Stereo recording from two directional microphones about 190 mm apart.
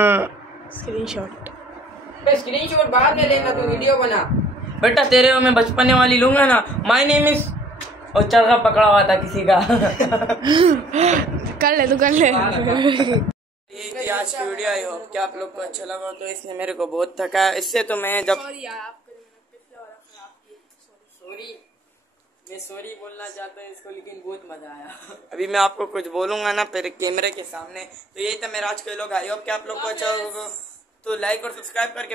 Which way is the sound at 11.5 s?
50° right (ahead or behind).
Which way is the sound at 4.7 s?
Centre (ahead or behind).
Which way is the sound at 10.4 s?
25° right (ahead or behind).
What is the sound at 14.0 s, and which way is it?
A man's voice, 5° right (ahead or behind).